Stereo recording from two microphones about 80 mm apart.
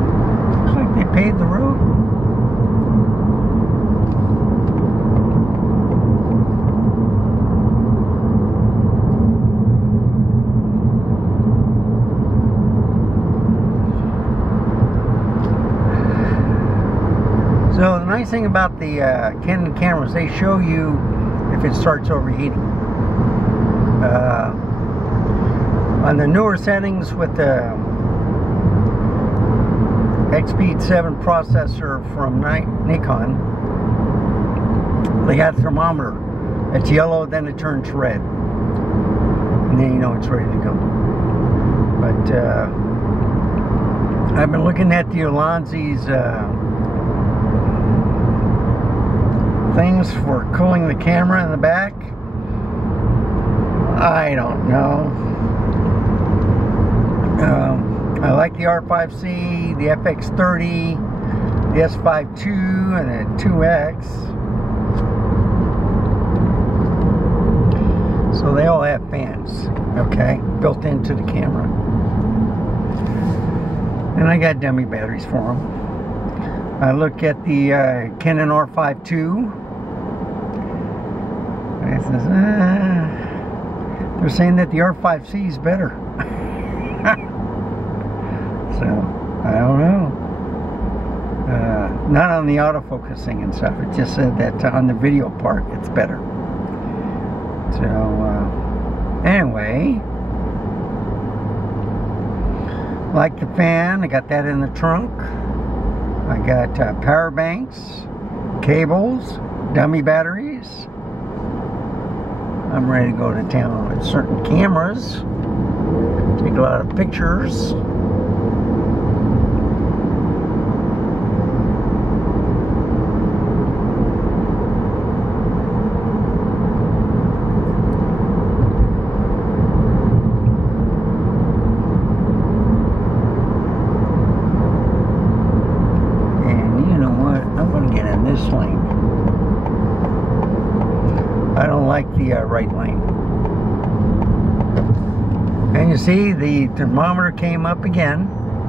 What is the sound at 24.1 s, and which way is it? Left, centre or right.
Speech, centre.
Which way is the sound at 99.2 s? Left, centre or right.
Centre.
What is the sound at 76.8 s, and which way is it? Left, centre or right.
Speech, centre.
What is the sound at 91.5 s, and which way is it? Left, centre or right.
Vehicle, centre.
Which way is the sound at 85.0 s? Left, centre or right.
Centre.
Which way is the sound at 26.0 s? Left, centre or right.
Centre.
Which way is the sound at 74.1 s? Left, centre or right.
Centre.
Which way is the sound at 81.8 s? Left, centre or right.
Centre.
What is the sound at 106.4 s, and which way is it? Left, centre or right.
Speech, centre.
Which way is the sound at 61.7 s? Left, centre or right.
Centre.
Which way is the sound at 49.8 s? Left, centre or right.
Centre.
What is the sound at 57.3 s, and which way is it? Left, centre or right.
Speech, centre.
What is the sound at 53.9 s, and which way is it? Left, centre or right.
Speech, centre.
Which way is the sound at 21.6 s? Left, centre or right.
Centre.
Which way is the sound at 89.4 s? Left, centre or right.
Centre.